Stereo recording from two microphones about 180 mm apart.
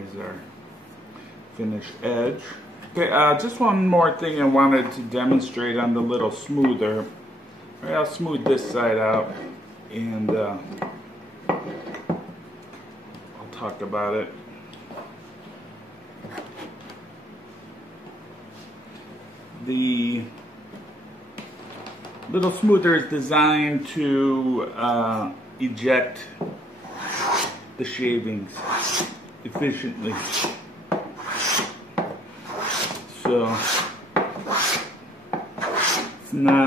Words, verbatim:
These are finished edge. Okay, uh, just one more thing I wanted to demonstrate on the little smoother. Right, I'll smooth this side out, and uh, I'll talk about it. The little smoother is designed to uh, eject the shavings efficiently. So it's not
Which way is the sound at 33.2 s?
5° left (ahead or behind).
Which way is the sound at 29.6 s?
10° left (ahead or behind).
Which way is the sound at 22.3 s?
10° left (ahead or behind).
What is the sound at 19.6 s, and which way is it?
Speech, 20° left (ahead or behind).